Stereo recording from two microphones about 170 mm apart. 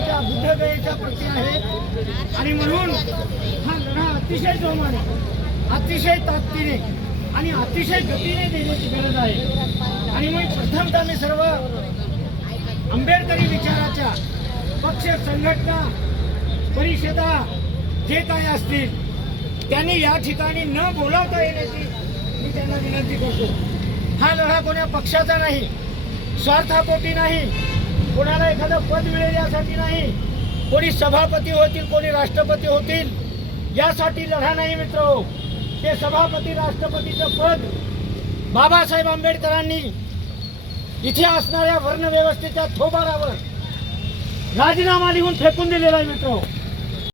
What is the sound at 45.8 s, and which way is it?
Speech, 20° left (ahead or behind).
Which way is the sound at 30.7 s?
65° right (ahead or behind).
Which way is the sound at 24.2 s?
90° right.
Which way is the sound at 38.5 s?
55° right (ahead or behind).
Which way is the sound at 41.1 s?
40° right (ahead or behind).